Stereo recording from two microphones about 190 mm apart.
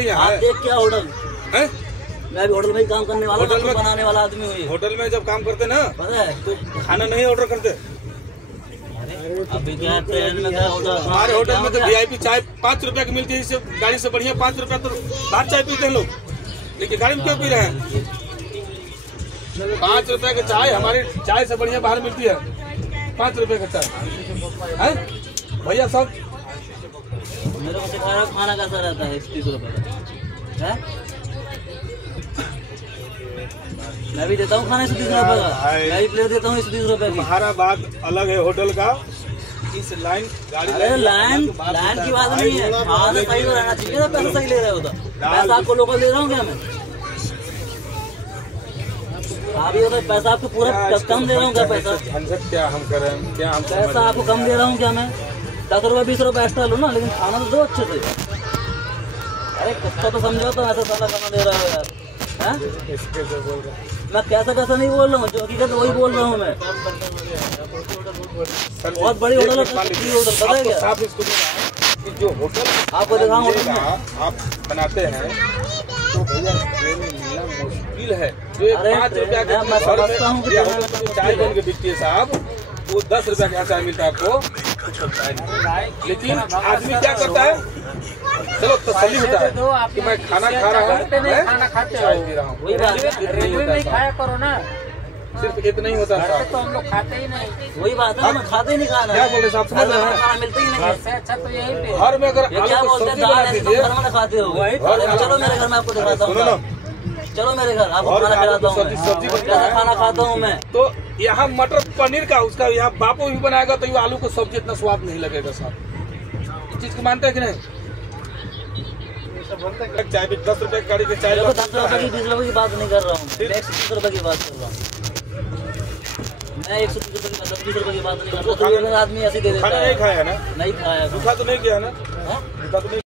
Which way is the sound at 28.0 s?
40° left (ahead or behind).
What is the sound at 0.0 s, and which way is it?
Speech, 30° left (ahead or behind).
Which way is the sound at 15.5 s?
25° left (ahead or behind).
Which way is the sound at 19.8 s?
25° left (ahead or behind).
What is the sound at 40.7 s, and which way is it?
Speech, 40° left (ahead or behind).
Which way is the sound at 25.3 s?
20° left (ahead or behind).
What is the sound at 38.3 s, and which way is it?
Speech, 35° left (ahead or behind).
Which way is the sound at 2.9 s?
35° left (ahead or behind).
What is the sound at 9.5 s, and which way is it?
A man's voice, 35° left (ahead or behind).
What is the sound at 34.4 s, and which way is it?
A man's voice, 45° left (ahead or behind).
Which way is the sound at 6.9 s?
40° left (ahead or behind).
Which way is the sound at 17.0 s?
30° left (ahead or behind).